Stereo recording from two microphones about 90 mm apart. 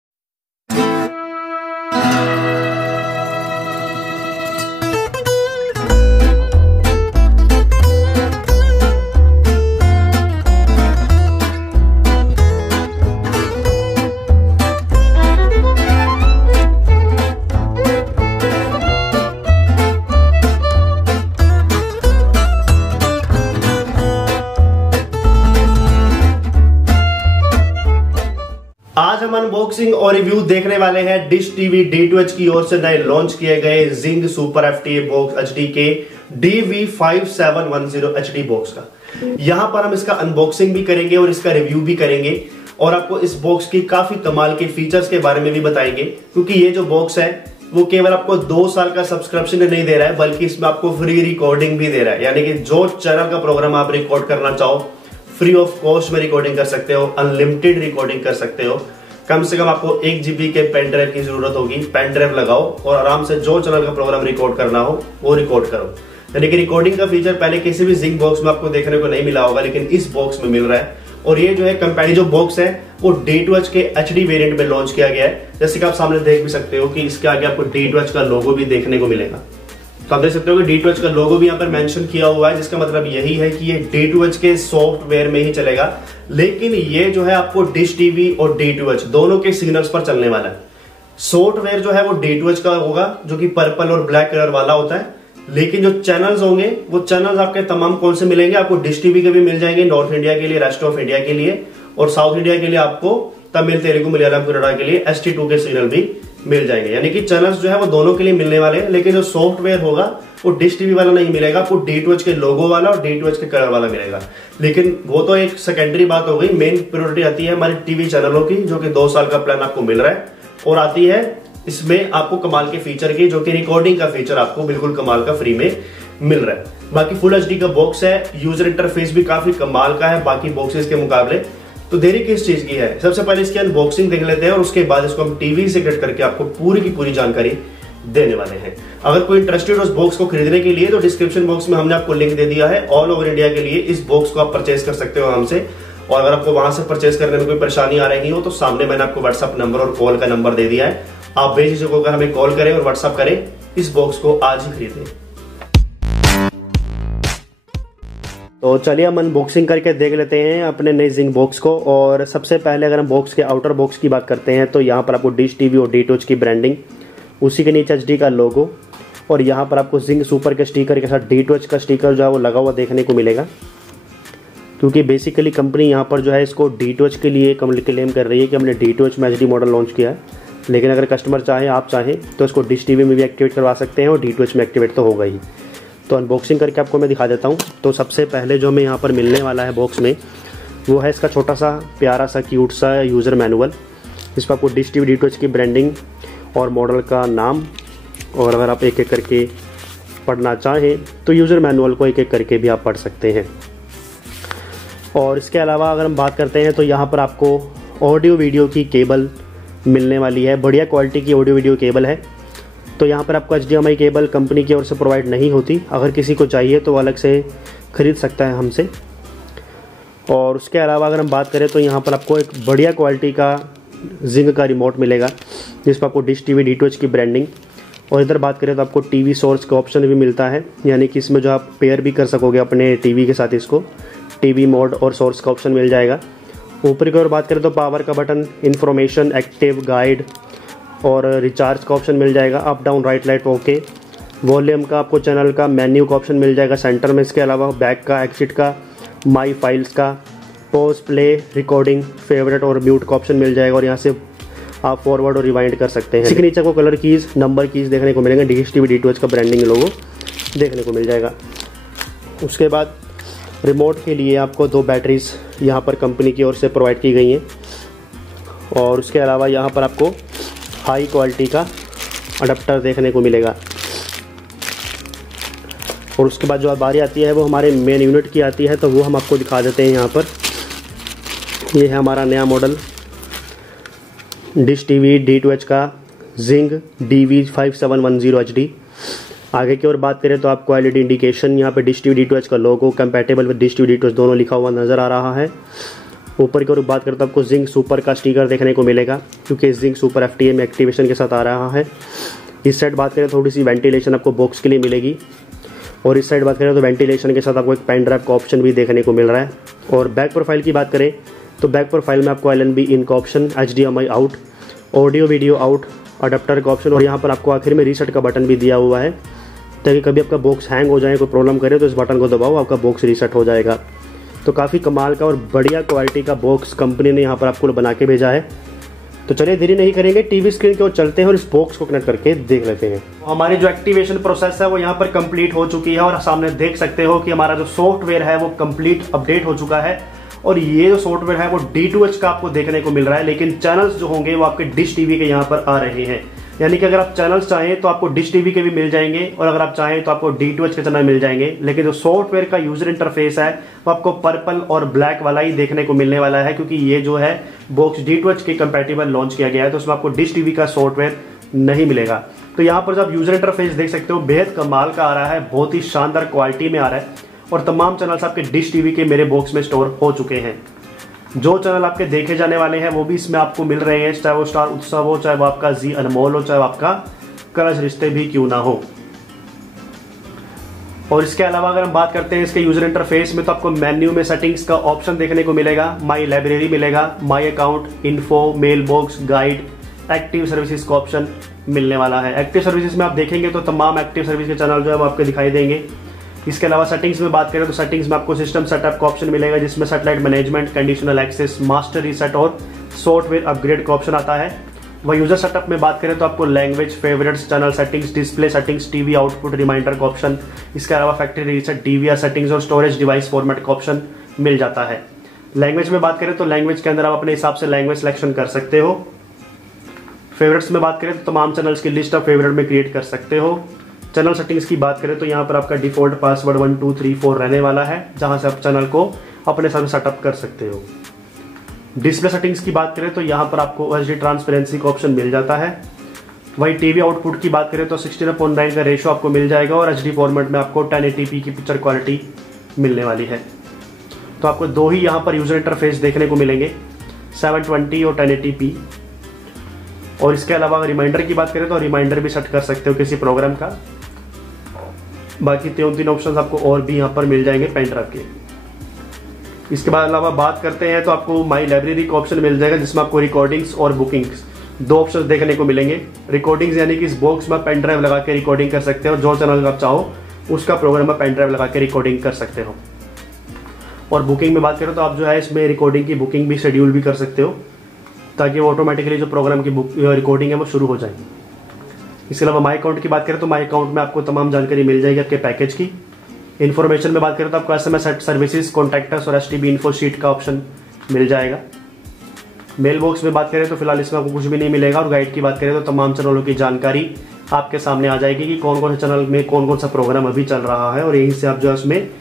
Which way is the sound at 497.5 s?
20° right (ahead or behind).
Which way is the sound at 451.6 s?
25° right (ahead or behind).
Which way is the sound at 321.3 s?
5° left (ahead or behind).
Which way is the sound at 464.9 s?
15° right (ahead or behind).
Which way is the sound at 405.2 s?
5° right (ahead or behind).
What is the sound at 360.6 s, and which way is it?
Speech, 10° right (ahead or behind).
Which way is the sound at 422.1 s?
30° right (ahead or behind).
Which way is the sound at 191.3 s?
15° left (ahead or behind).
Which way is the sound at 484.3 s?
30° right (ahead or behind).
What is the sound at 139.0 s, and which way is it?
Speech, centre (ahead or behind).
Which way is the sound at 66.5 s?
5° right (ahead or behind).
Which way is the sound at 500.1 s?
25° right (ahead or behind).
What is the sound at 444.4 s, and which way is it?
Speech, 30° right (ahead or behind).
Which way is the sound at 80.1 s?
5° right (ahead or behind).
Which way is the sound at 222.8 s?
15° left (ahead or behind).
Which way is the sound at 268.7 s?
20° left (ahead or behind).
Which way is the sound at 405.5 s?
30° right (ahead or behind).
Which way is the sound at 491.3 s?
25° right (ahead or behind).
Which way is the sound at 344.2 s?
30° right (ahead or behind).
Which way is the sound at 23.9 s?
Centre (ahead or behind).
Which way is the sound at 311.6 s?
10° left (ahead or behind).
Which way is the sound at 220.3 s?
25° left (ahead or behind).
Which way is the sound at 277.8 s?
15° left (ahead or behind).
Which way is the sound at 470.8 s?
30° right (ahead or behind).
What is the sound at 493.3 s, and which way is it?
Speech, 30° right (ahead or behind).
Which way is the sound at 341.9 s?
30° right (ahead or behind).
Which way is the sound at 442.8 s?
40° right (ahead or behind).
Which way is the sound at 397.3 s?
35° right (ahead or behind).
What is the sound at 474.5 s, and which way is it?
Speech, 30° right (ahead or behind).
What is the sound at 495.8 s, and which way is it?
Speech, 10° right (ahead or behind).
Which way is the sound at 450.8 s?
35° right (ahead or behind).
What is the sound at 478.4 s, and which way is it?
Speech, 25° right (ahead or behind).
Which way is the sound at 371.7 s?
30° right (ahead or behind).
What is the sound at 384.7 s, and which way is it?
Speech, 30° right (ahead or behind).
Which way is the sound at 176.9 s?
15° left (ahead or behind).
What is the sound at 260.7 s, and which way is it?
Speech, centre (ahead or behind).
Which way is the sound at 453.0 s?
20° right (ahead or behind).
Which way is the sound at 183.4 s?
20° left (ahead or behind).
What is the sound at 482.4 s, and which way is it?
Speech, 25° right (ahead or behind).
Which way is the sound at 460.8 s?
30° right (ahead or behind).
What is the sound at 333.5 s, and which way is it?
Speech, 30° right (ahead or behind).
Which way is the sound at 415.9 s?
25° right (ahead or behind).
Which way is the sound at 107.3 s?
Centre (ahead or behind).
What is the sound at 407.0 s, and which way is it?
Speech, 30° right (ahead or behind).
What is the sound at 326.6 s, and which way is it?
Speech, 15° left (ahead or behind).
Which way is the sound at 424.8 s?
30° right (ahead or behind).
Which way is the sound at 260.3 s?
5° right (ahead or behind).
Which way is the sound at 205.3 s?
20° left (ahead or behind).